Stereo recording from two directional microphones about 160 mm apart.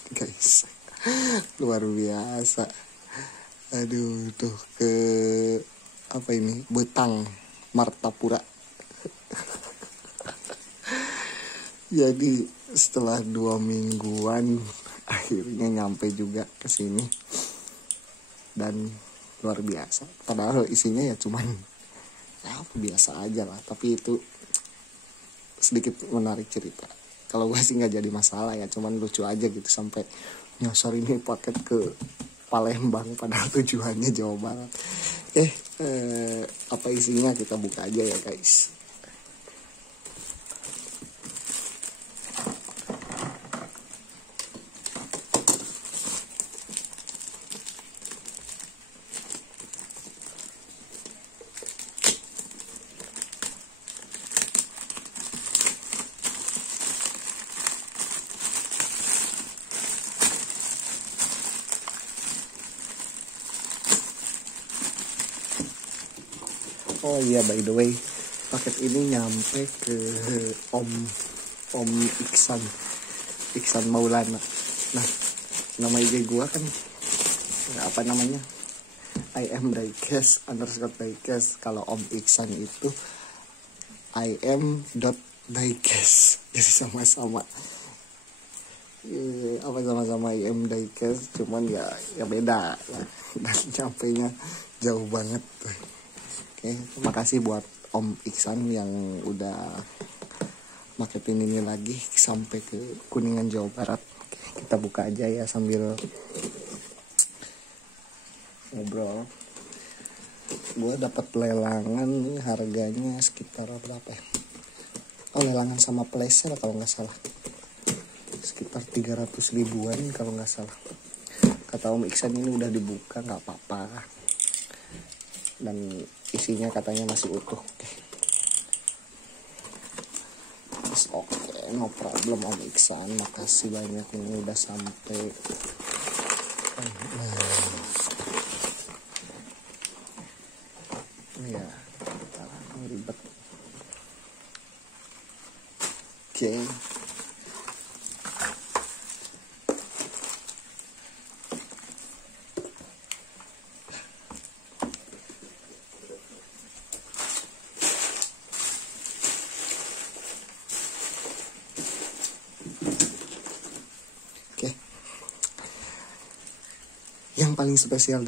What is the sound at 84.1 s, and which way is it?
Speech, 30° left (ahead or behind).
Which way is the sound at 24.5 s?
35° left (ahead or behind).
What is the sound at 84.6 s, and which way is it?
Speech, 40° left (ahead or behind).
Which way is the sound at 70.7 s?
15° left (ahead or behind).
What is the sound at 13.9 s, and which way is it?
Speech, 20° left (ahead or behind).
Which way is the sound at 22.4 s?
35° left (ahead or behind).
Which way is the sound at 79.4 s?
15° left (ahead or behind).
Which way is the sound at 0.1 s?
20° left (ahead or behind).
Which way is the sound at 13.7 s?
10° left (ahead or behind).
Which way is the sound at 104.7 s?
15° right (ahead or behind).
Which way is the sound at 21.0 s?
25° left (ahead or behind).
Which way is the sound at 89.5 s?
30° left (ahead or behind).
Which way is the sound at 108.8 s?
65° left (ahead or behind).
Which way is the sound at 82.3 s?
35° left (ahead or behind).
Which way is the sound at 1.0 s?
25° left (ahead or behind).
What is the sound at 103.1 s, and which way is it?
Speech, 15° left (ahead or behind).